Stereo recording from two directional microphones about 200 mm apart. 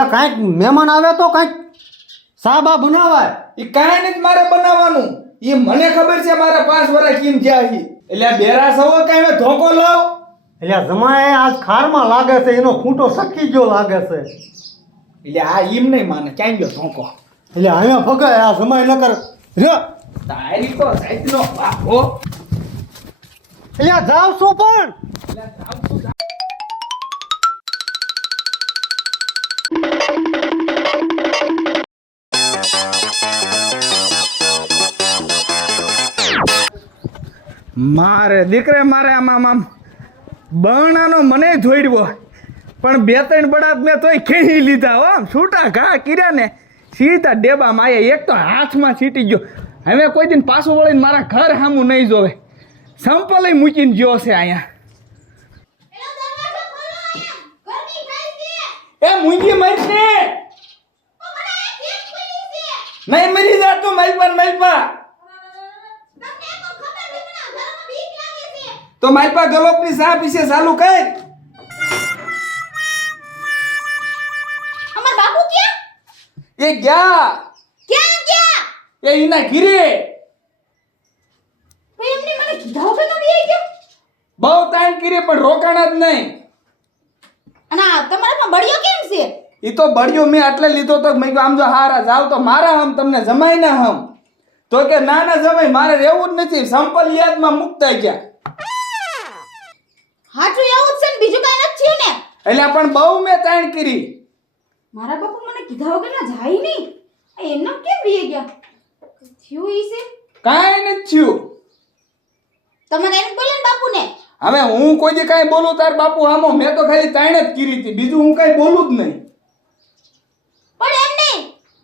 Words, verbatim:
કાંઈક મહેમાન આવે તો કાંઈક સાબા બનાવાય. એ કાંઈ નથી મારે બનાવવાનું. એ મને ખબર છે મારા પાંચ વર્ષ કેમ ગયા છે. એટલે બેરા સવો કાંઈ ધોકો લાવ. એટલે જમાએ આજ ખારમાં લાગે છે, એનો ખૂંટો સકી ગયો લાગે છે. એટલે આ એમ નહીં માને, ક્યાં ગયો ધોકો? એટલે અહીંયા ફગાય આ જમાઈ ન કર રે તારી તો સાઈડનો બાપો. એટલે જાવ છું પણ એટલે જાવ છું. મારે દીકરે મારે આમાં આમ બણાનો મને જોડવો, પણ બે ત્રણ બળાદ મેં તોય ખેંચી લીધા હો. છૂટા ઘા કર્યા ને સીધા ડેબામાં આવ્યા. એક તો હાથમાં સીટી ગયો. હવે કોઈ દિન પાછું વળીને મારા ઘર સામું નહીં જોવે. સંપલ મૂકીને ગયો છે અહીંયા. એ મૂંગી મરશે નહીં મરી જા તું માલપા માલપા. તો મારી પાસે ગલોપની સા પીસે ચાલુ કર. અમાર બાપુ ક્યાં? એ ગયા. ક્યાં ગયા? એ ઈના ઘરે. ભાઈ એમને મને કીધા વગર ન આવી ગયો. બહુ તાણ કરી પણ રોકાણા જ નહીં. અને તમારામાં બળિયો કેમ છે? ઈ તો બળિયો મેં એટલે લીધો તો મેં આમ જો હારા જાવ તો મારા હમ તમને જમાઈ ના હમ. તો કે ના ના જમાઈ મારે રહેવું જ નથી. સંપલ યાદમાં મુકતા ગયા. હાચું એવું છે ને બીજું કાઈ નથી થયું ને? એટલે પણ બહુ મે તાણ કરી. મારા બાપુ મને કીધા વગર ના જાય નહીં. એમને કેમ વી ગયા? થયું ઈ છે? કાઈ નથી થયું. તમે કાઈ બોલે ને બાપુને? હવે હું કોઈ દી કાઈ બોલું તાર બાપુ આમો મેં તો ખાલી તાણ જ કરી હતી. બીજું હું કાઈ બોલું જ નહીં.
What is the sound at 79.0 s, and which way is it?
A man's voice, 25° left (ahead or behind).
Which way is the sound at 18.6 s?
30° right (ahead or behind).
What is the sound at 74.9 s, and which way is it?
Gargling, 35° left (ahead or behind).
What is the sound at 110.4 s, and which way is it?
Speech, 25° left (ahead or behind).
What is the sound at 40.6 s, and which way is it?
A man's voice, 55° right (ahead or behind).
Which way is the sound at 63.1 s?
20° left (ahead or behind).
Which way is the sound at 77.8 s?
45° left (ahead or behind).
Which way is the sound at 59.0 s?
40° left (ahead or behind).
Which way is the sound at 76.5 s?
15° left (ahead or behind).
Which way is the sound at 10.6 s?
10° right (ahead or behind).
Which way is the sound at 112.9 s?
40° left (ahead or behind).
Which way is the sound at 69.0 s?
15° left (ahead or behind).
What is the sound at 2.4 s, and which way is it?
A man's voice, 35° right (ahead or behind).